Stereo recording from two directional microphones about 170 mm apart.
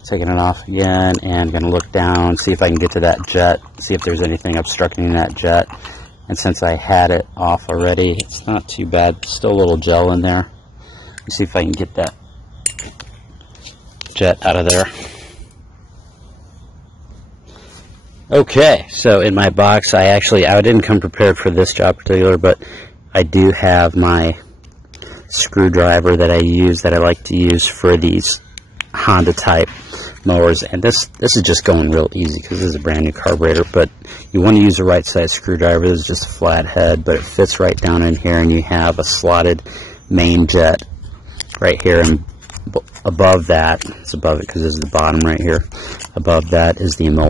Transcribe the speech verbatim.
Taking it off again and going to look down, see if I can get to that jet, see if there's anything obstructing that jet. And since I had it off already, it's not too bad. Still a little gel in there. Let's see if I can get that jet out of there. Okay, so in my box, I actually, I didn't come prepared for this job particular, but I do have my screwdriver that I use, that I like to use for these Honda type mowers. And this this is just going real easy because this is a brand new carburetor, but you want to use the right size screwdriver. This is just a flat head, but it fits right down in here, and you have a slotted main jet right here, and above that, it's above it because this is the bottom right here, above that is the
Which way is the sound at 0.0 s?
25° left (ahead or behind).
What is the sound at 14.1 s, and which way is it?
Speech, centre (ahead or behind).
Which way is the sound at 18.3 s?
Centre (ahead or behind).